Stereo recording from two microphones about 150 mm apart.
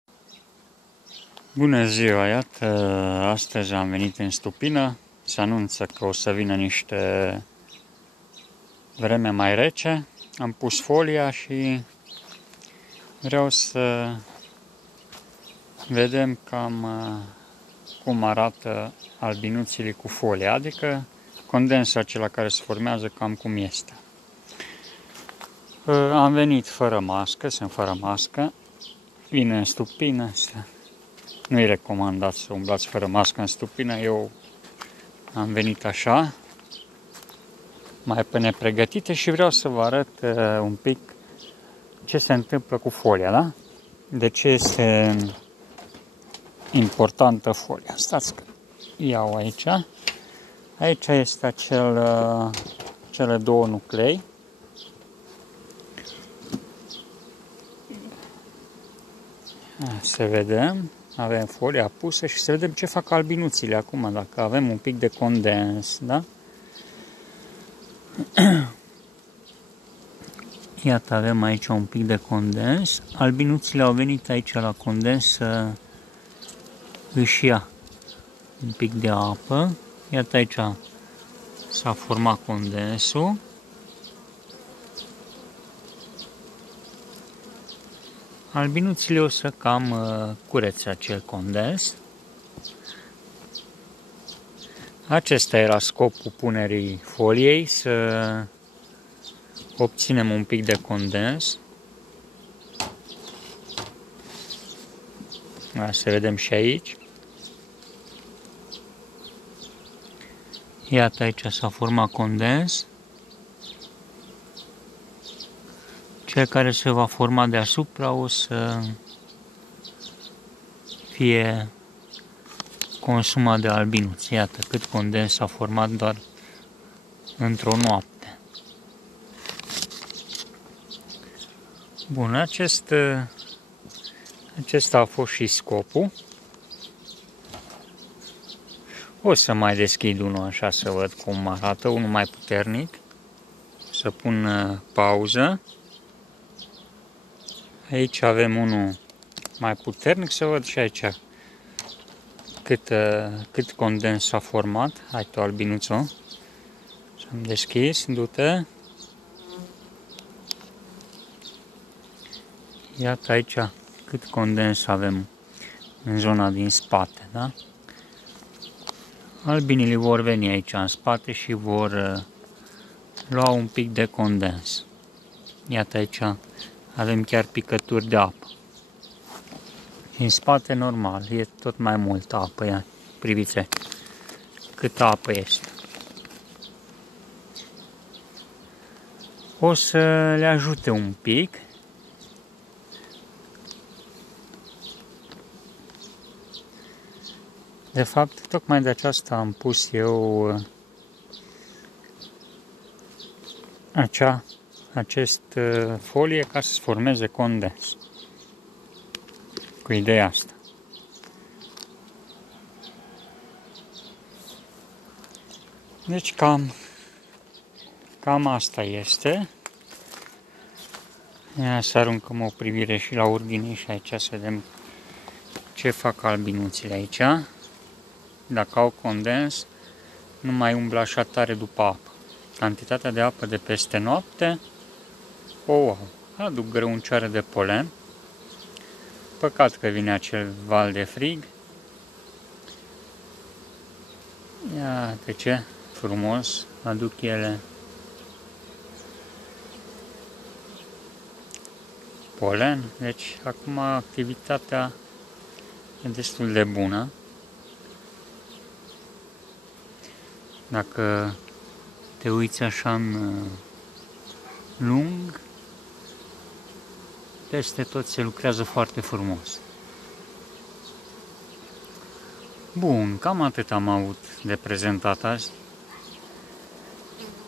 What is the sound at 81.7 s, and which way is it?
Bee, 5° left (ahead or behind).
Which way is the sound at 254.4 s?
Centre (ahead or behind).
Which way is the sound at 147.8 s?
Centre (ahead or behind).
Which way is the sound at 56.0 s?
25° left (ahead or behind).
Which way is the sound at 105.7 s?
10° left (ahead or behind).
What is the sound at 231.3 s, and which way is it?
Speech, centre (ahead or behind).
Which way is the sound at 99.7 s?
5° left (ahead or behind).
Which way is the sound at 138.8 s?
10° left (ahead or behind).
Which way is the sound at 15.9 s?
Centre (ahead or behind).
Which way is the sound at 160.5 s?
5° left (ahead or behind).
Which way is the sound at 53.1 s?
25° left (ahead or behind).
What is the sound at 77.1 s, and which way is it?
Speech, 15° left (ahead or behind).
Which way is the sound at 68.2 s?
15° left (ahead or behind).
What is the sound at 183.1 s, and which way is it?
Speech, 10° left (ahead or behind).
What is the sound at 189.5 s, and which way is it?
Speech, 15° left (ahead or behind).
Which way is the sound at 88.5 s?
10° left (ahead or behind).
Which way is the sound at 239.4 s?
5° right (ahead or behind).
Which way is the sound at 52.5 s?
50° left (ahead or behind).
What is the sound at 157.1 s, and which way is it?
Speech, centre (ahead or behind).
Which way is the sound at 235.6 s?
5° right (ahead or behind).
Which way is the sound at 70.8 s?
15° left (ahead or behind).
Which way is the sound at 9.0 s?
10° left (ahead or behind).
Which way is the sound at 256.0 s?
Centre (ahead or behind).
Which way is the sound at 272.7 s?
5° right (ahead or behind).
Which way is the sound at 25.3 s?
5° right (ahead or behind).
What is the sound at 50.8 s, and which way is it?
Speech, 20° left (ahead or behind).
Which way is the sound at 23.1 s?
5° left (ahead or behind).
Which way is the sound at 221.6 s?
5° left (ahead or behind).